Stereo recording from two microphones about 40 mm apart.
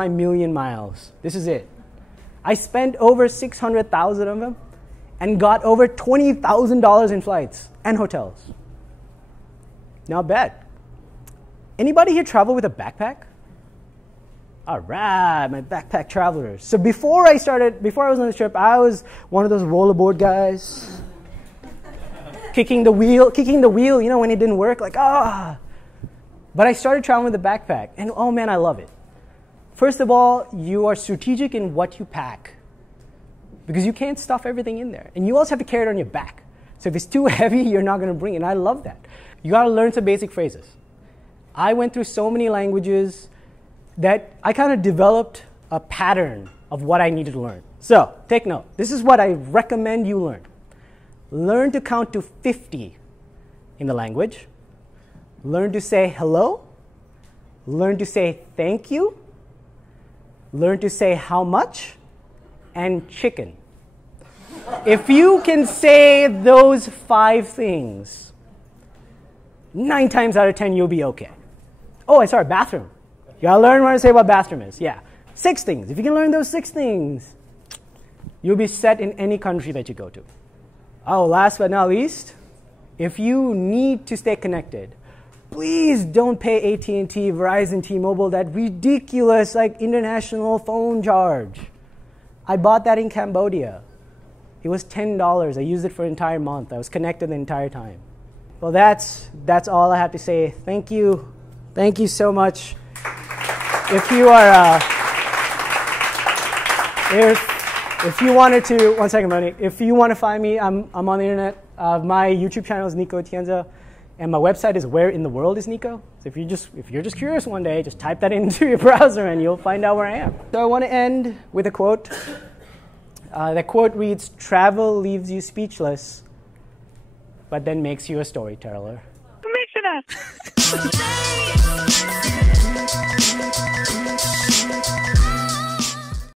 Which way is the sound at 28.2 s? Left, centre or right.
Left.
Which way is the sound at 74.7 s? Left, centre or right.
Left.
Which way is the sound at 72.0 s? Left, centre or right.
Left.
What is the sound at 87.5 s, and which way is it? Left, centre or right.
A woman's voice, left.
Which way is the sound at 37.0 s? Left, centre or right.
Left.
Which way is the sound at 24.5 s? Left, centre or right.
Centre.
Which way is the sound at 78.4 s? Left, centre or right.
Left.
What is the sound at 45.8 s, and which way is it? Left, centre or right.
A woman's voice, left.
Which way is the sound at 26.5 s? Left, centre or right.
Centre.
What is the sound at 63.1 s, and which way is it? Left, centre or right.
Speech, left.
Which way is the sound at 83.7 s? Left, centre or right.
Left.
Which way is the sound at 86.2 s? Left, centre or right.
Centre.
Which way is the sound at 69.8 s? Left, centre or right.
Left.